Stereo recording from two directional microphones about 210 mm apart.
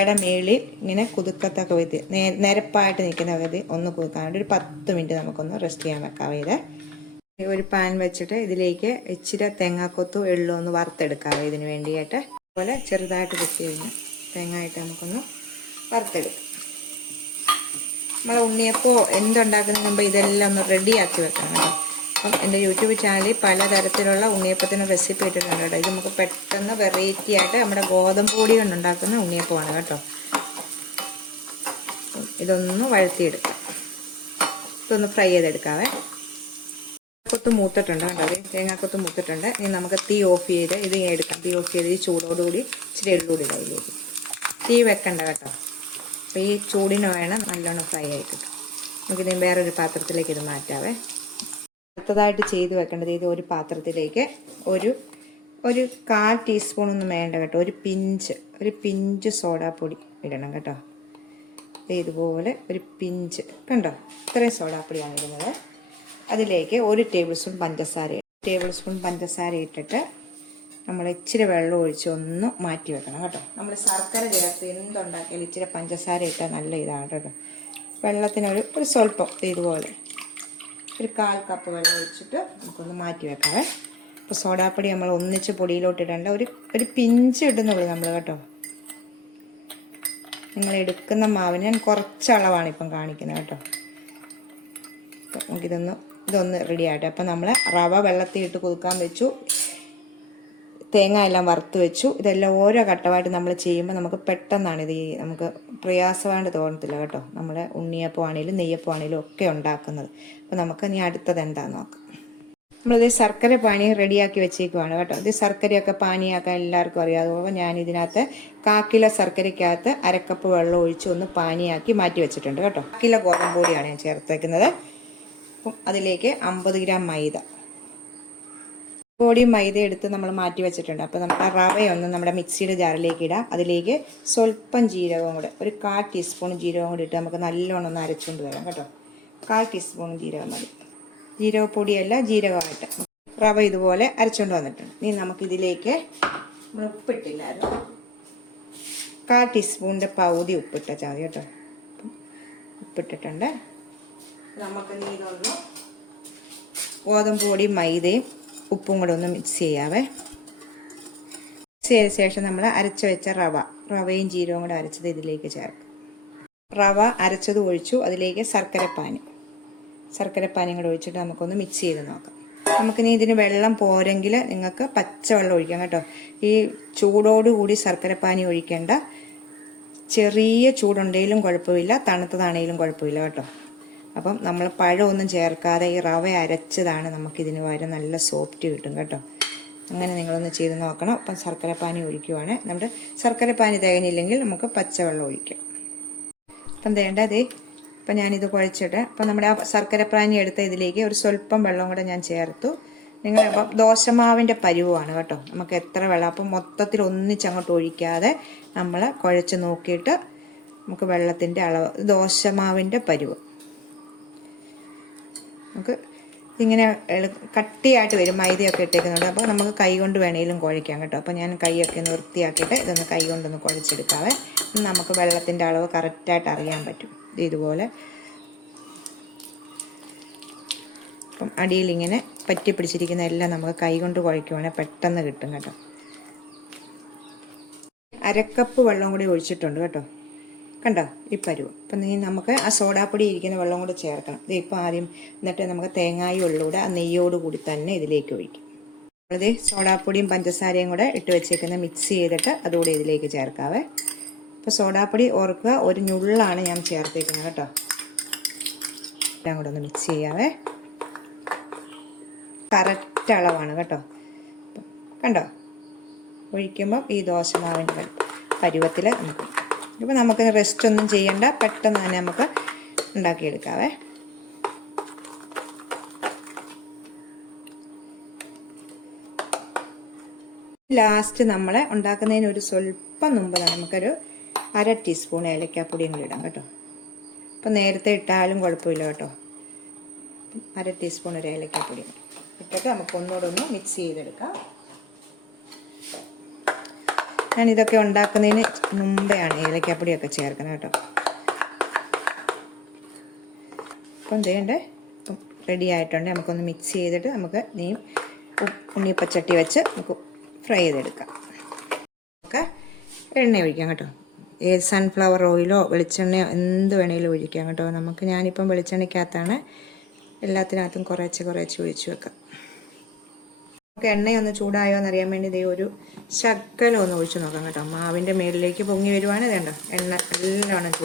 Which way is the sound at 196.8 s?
50° left (ahead or behind).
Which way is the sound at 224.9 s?
50° left (ahead or behind).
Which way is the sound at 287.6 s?
50° left (ahead or behind).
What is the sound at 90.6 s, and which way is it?
Speech, 45° left (ahead or behind).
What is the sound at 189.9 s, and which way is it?
A woman's voice, 50° left (ahead or behind).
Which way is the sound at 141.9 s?
40° left (ahead or behind).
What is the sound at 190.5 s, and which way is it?
A woman's voice, 40° left (ahead or behind).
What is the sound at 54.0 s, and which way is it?
Speech, 45° left (ahead or behind).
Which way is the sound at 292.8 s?
50° left (ahead or behind).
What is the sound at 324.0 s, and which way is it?
Speech, 45° left (ahead or behind).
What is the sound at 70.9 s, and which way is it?
Speech, 45° left (ahead or behind).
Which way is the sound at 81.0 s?
35° left (ahead or behind).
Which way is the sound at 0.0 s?
45° left (ahead or behind).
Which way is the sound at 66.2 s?
40° left (ahead or behind).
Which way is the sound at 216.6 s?
50° left (ahead or behind).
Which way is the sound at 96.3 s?
45° left (ahead or behind).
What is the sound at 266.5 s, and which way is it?
Speech, 45° left (ahead or behind).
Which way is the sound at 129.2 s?
35° left (ahead or behind).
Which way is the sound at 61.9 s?
45° left (ahead or behind).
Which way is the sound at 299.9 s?
45° left (ahead or behind).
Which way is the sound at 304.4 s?
45° left (ahead or behind).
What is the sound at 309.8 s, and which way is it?
Speech, 50° left (ahead or behind).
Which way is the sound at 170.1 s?
35° left (ahead or behind).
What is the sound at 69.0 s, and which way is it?
Speech, 40° left (ahead or behind).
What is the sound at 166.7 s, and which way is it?
Speech, 35° left (ahead or behind).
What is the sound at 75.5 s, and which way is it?
Speech, 40° left (ahead or behind).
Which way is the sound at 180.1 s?
50° left (ahead or behind).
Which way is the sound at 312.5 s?
50° left (ahead or behind).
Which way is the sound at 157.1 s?
50° left (ahead or behind).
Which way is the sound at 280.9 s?
40° left (ahead or behind).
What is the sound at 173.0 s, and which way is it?
Speech, 50° left (ahead or behind).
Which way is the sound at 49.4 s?
50° left (ahead or behind).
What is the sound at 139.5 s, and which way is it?
A woman's voice, 40° left (ahead or behind).